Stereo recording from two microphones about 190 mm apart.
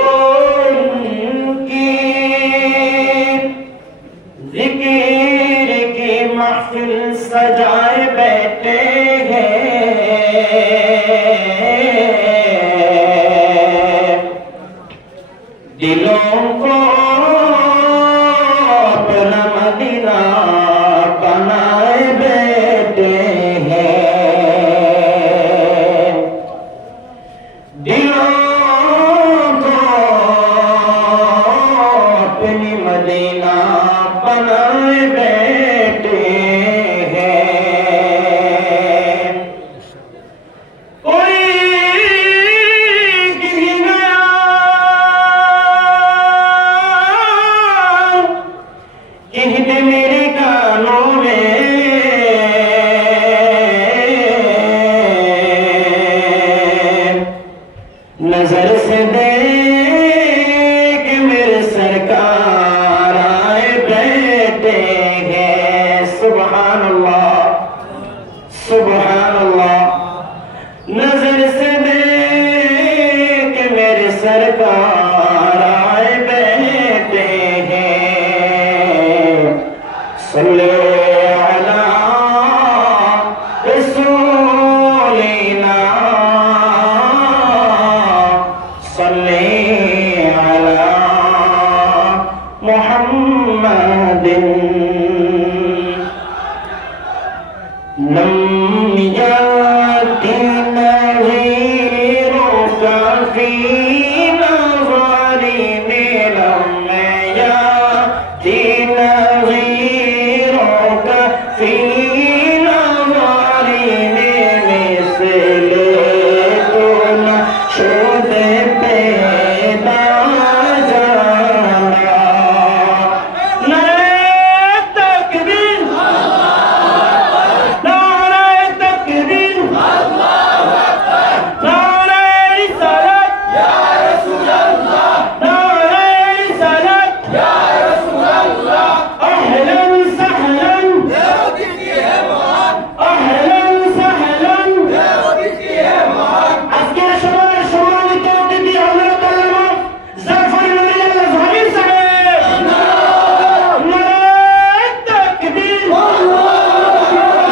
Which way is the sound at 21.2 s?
35° right (ahead or behind).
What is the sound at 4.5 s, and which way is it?
Chant, 35° right (ahead or behind).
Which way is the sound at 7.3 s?
35° right (ahead or behind).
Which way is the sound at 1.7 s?
35° right (ahead or behind).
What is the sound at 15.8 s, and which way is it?
Music, 35° right (ahead or behind).